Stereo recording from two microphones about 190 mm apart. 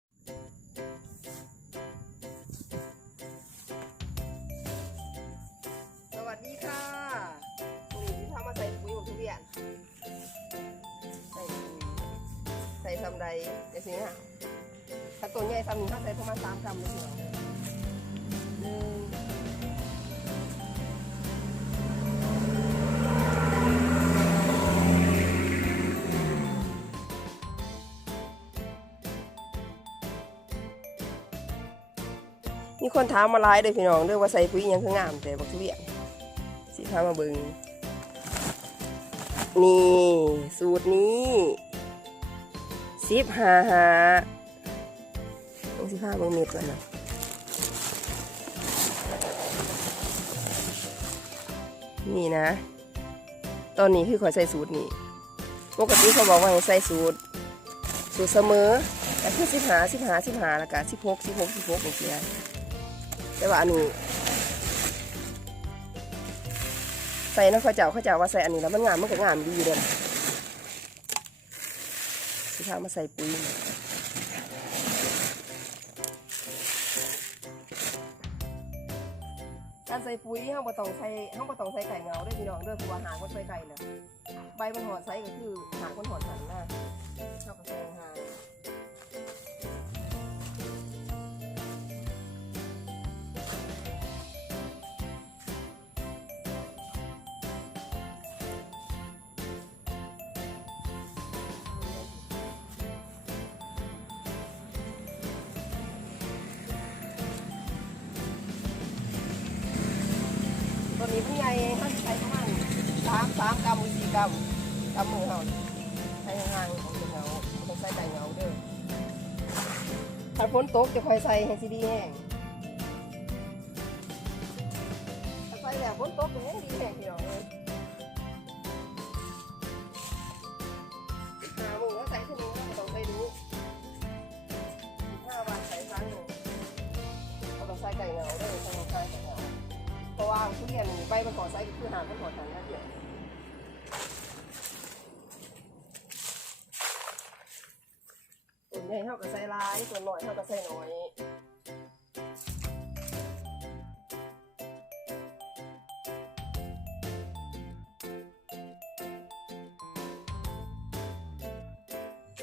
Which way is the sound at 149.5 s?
5° right (ahead or behind).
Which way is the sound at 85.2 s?
Centre (ahead or behind).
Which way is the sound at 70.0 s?
60° right (ahead or behind).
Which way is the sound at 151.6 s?
Centre (ahead or behind).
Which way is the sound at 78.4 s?
Centre (ahead or behind).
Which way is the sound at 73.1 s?
60° right (ahead or behind).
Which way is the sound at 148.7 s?
Centre (ahead or behind).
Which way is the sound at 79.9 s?
10° left (ahead or behind).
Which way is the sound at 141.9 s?
20° left (ahead or behind).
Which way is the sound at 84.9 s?
10° left (ahead or behind).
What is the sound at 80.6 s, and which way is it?
Speech, centre (ahead or behind).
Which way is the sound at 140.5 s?
Centre (ahead or behind).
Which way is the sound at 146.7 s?
10° right (ahead or behind).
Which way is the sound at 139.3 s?
Centre (ahead or behind).